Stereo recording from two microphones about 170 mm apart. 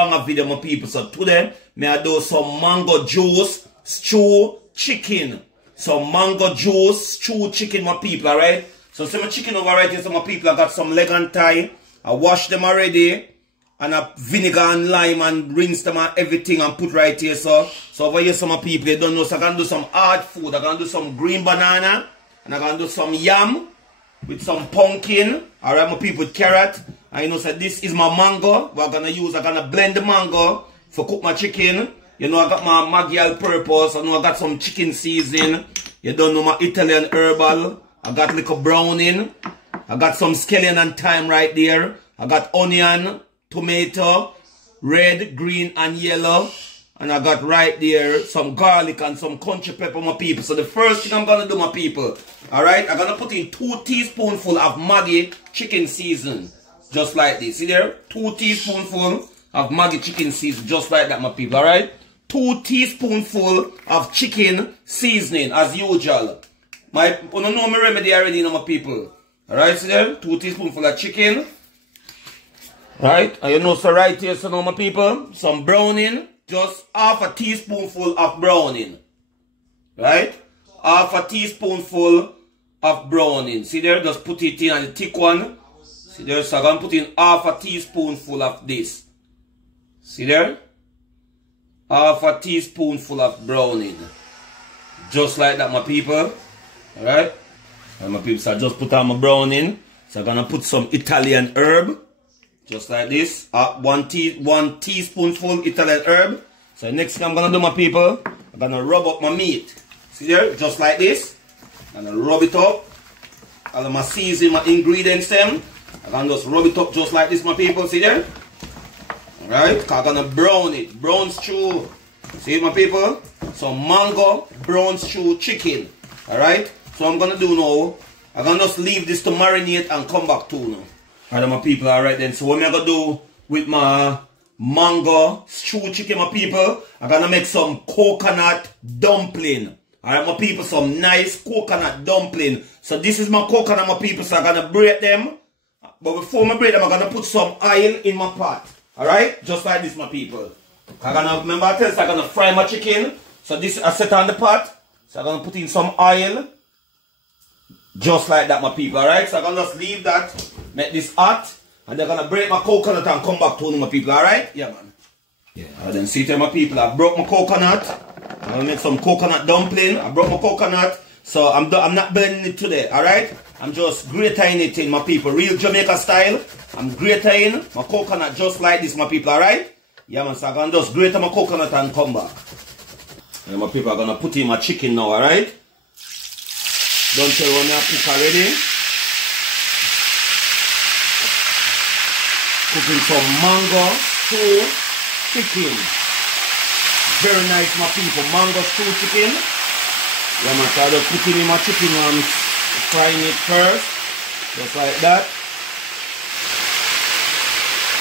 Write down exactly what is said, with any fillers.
a video, my people. So today, me I do some mango juice, stew, chicken. Some mango juice, stew, chicken, my people, alright? So see my chicken over right here, so my people, I got some leg and thigh. I wash them already. And a vinegar and lime and rinse them and everything and put right here. So, so over here, some people, they don't know. So I can do some hard food. I can do some green banana. And I can do some yam with some pumpkin. Alright, my people, with carrot. And you know, so this is my mango. We're going to use, I'm going to blend the mango for cook my chicken. You know, I got my Maggi all-purpose. I know I got some chicken seasoning. You don't know my Italian herbal. I got little browning. I got some scallion and thyme right there. I got onion, tomato, red, green, and yellow. And I got right there some garlic and some country pepper, my people. So the first thing I'm going to do, my people, alright, I'm going to put in two teaspoonfuls of Maggi chicken season. Just like this. See there? Two teaspoonfuls of Maggi chicken season. Just like that, my people, alright? Two teaspoonfuls of chicken seasoning, as usual. My, you know my remedy already, you know, my people. Alright, see there? Two teaspoonfuls of chicken. Right? And you know, so right here, so now, my people, some browning. Just half a teaspoonful of browning. Right? Half a teaspoonful of browning. See there? Just put it in on the thick one. See there? So I'm going to put in half a teaspoonful of this. See there? Half a teaspoonful of browning. Just like that, my people. Alright? And my people, so I just put on my browning. So I'm going to put some Italian herb. Just like this. Uh, one, tea, one teaspoonful Italian herb. So next thing I'm going to do, my people, I'm going to rub up my meat. See there? Just like this. I'm going to rub it up. All of my seasoning, my ingredients, them. I'm going to just rub it up just like this, my people. See there? Alright? I'm going to brown it. Brown stew. See it, my people? Some mango brown stew chicken. Alright? So I'm going to do now, I'm going to just leave this to marinate and come back to now. Alright, my people, alright then. So what I'm going to do with my mango stew chicken, my people, I'm going to make some coconut dumpling. Alright, my people, some nice coconut dumpling. So this is my coconut, my people, so I'm going to break them. But before I break them, I'm going to put some oil in my pot. Alright, just like this, my people. I'm going to, remember I tell you, so I'm going to fry my chicken. So this, I set on the pot. So I'm going to put in some oil. Just like that, my people, alright? So I'm going to just leave that, make this hot, and they're going to break my coconut and come back to my people, alright? Yeah, man. Yeah. Alright, then see there, my people, I broke my coconut. I'm going to make some coconut dumpling. I broke my coconut, so I'm, I'm not blending it today, alright? I'm just grating it in, my people, real Jamaica style. I'm grating my coconut just like this, my people, alright? Yeah, man, so I'm going to just grate my coconut and come back. And my people are going to put in my chicken now, alright? Don't tell when I cook already. Cooking some mango stew chicken. Very nice, my people. Mango stew chicken. Yeah, man, so I just put in my chicken and frying it first. Just like that.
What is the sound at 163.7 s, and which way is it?
Speech, 75° left (ahead or behind).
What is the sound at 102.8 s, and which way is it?
Speech, 65° left (ahead or behind).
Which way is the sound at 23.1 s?
65° left (ahead or behind).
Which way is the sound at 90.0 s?
65° left (ahead or behind).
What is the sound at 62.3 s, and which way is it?
Speech, 50° left (ahead or behind).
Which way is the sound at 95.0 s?
65° left (ahead or behind).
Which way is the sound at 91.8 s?
65° left (ahead or behind).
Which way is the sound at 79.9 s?
60° left (ahead or behind).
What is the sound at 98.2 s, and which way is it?
Speech, 60° left (ahead or behind).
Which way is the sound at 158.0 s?
30° right (ahead or behind).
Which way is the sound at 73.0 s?
45° left (ahead or behind).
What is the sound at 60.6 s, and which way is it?
Speech, 55° left (ahead or behind).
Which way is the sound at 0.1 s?
70° left (ahead or behind).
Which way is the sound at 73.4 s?
25° left (ahead or behind).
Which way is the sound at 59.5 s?
70° left (ahead or behind).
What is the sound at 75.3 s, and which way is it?
Speech, 60° left (ahead or behind).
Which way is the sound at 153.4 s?
40° right (ahead or behind).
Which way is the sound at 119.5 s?
70° left (ahead or behind).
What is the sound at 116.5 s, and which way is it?
Speech, 65° left (ahead or behind).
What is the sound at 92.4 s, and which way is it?
Speech, 65° left (ahead or behind).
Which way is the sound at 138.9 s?
70° left (ahead or behind).